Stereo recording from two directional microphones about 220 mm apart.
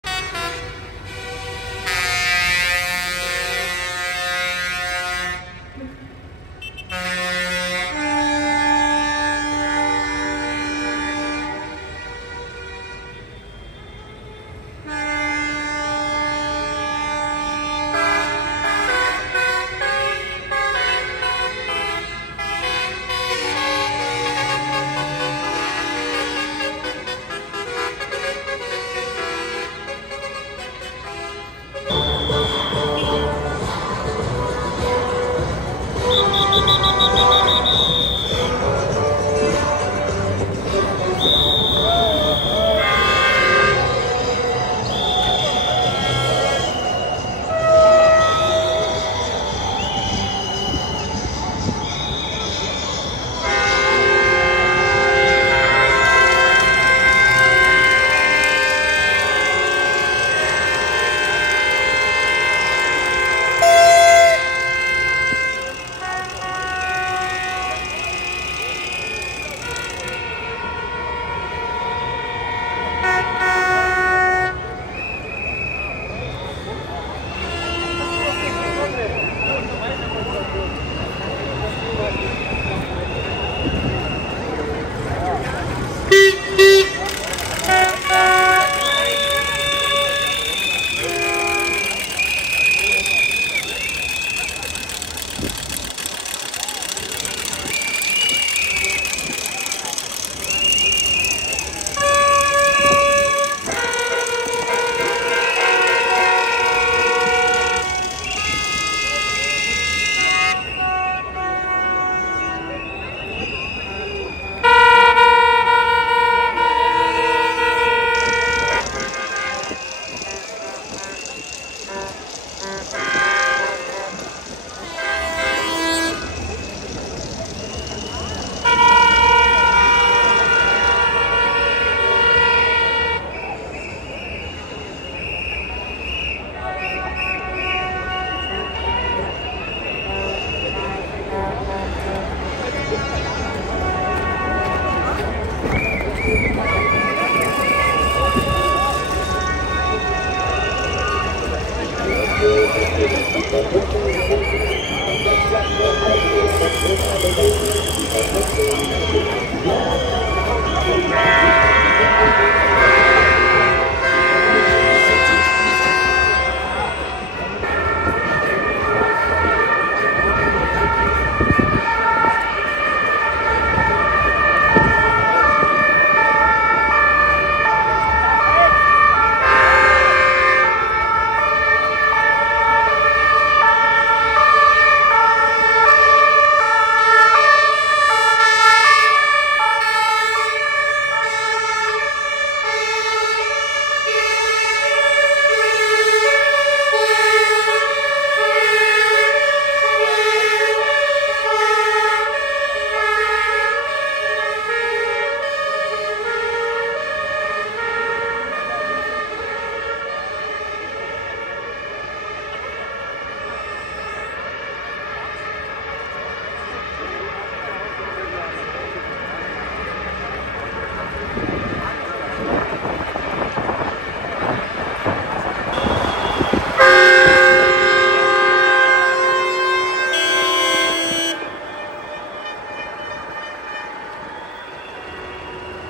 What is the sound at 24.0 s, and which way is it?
Vehicle, centre (ahead or behind).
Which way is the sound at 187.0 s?
Centre (ahead or behind).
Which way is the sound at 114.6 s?
Centre (ahead or behind).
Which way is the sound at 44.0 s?
40° right (ahead or behind).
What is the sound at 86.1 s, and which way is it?
Vehicle, centre (ahead or behind).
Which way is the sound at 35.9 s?
25° right (ahead or behind).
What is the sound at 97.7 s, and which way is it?
Vehicle, 25° right (ahead or behind).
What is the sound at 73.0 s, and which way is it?
Vehicle, centre (ahead or behind).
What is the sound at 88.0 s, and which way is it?
Vehicle, 5° right (ahead or behind).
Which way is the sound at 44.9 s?
25° right (ahead or behind).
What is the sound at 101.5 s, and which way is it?
Vehicle, 30° right (ahead or behind).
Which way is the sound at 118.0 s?
Centre (ahead or behind).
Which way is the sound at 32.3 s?
20° right (ahead or behind).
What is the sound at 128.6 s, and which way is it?
Vehicle, 25° right (ahead or behind).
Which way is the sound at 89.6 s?
Centre (ahead or behind).